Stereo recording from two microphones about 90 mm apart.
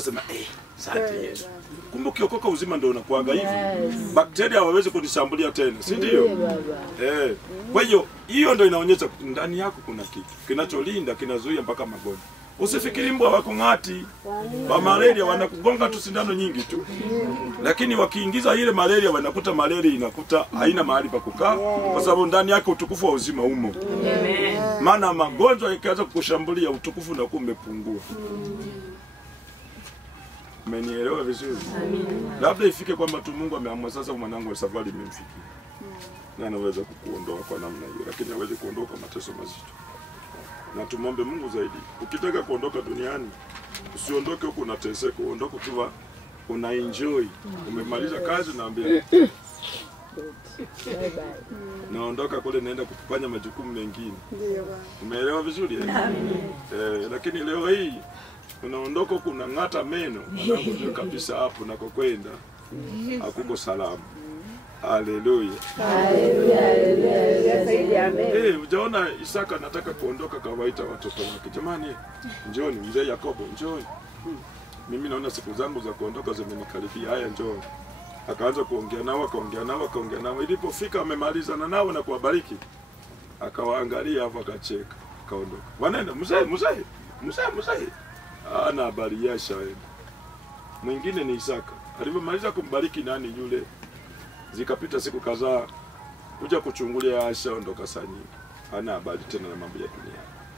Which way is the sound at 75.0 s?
5° right (ahead or behind).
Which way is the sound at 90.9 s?
5° right (ahead or behind).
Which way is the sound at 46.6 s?
5° right (ahead or behind).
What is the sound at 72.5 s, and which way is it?
Speech, centre (ahead or behind).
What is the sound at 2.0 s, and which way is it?
A man's voice, 5° right (ahead or behind).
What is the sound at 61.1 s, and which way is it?
Speech, 5° right (ahead or behind).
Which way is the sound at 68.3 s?
5° right (ahead or behind).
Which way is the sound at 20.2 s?
5° right (ahead or behind).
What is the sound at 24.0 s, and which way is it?
Music, 55° right (ahead or behind).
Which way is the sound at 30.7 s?
5° right (ahead or behind).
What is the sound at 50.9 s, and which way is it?
Speech, 25° left (ahead or behind).